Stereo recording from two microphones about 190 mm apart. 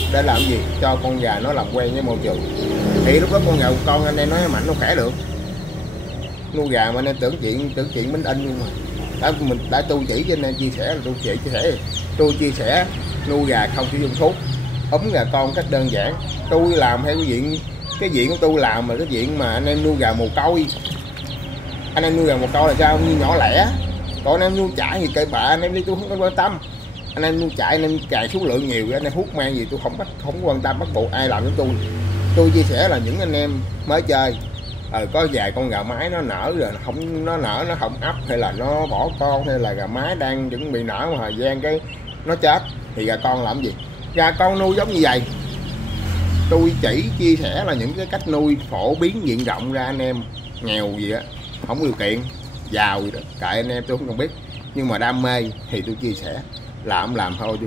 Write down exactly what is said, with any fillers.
để làm gì? Cho con gà nó làm quen với môi trường. Thì lúc đó con gà con anh em nói mạnh nó khỏe được. Nuôi gà mà anh em tưởng chuyện tưởng chuyện bánh in nhưng mà đã mình đã tu chỉ cho anh em chia sẻ là tu chỉ chia sẻ tôi chia sẻ nuôi gà không sử dụng thuốc, ốm gà con cách đơn giản. Tôi làm theo cái diện cái diện của tôi làm mà cái diện mà anh em nuôi gà mồ côi. Anh em nuôi gà mồ côi là sao? Như nhỏ lẻ. Còn anh em nuôi chạy thì cây bạ anh em đi tôi không có quan tâm. Anh em nuôi chạy anh em cài số lượng nhiều anh em hút mang gì tôi không bắt không quan tâm, bắt buộc ai làm với tôi. Tôi chia sẻ là những anh em mới chơi ờ, có vài con gà mái nó nở rồi không nó nở nó không ấp hay là nó bỏ con hay là gà mái đang chuẩn bị nở mà thời gian cái nó chết thì gà con làm gì? Gà con nuôi giống như vậy. Tôi chỉ chia sẻ là những cái cách nuôi phổ biến diện rộng ra anh em nghèo gì á, không có điều kiện, giàu gì đó, kệ anh em tôi không cần biết. Nhưng mà đam mê thì tôi chia sẻ, làm làm thôi.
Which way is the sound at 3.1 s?
20° left (ahead or behind).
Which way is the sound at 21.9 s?
15° left (ahead or behind).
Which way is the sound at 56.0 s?
15° left (ahead or behind).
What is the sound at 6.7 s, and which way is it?
Speech, 15° left (ahead or behind).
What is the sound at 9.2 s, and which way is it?
Speech, 20° left (ahead or behind).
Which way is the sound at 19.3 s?
15° left (ahead or behind).